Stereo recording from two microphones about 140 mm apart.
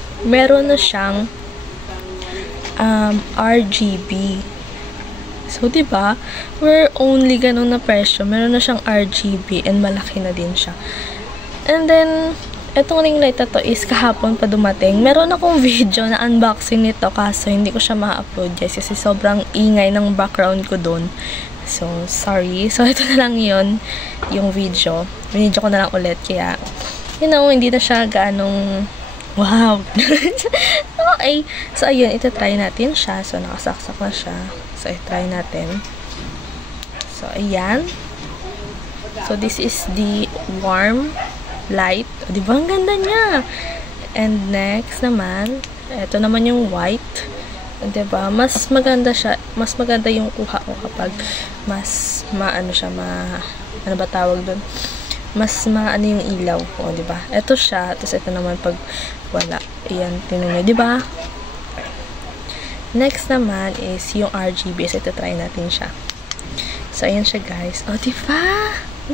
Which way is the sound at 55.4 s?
5° right (ahead or behind).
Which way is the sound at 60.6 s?
10° right (ahead or behind).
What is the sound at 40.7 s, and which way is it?
Speech, 5° right (ahead or behind).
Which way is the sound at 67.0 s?
10° right (ahead or behind).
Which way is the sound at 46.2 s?
15° right (ahead or behind).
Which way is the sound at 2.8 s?
5° right (ahead or behind).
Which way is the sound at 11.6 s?
15° right (ahead or behind).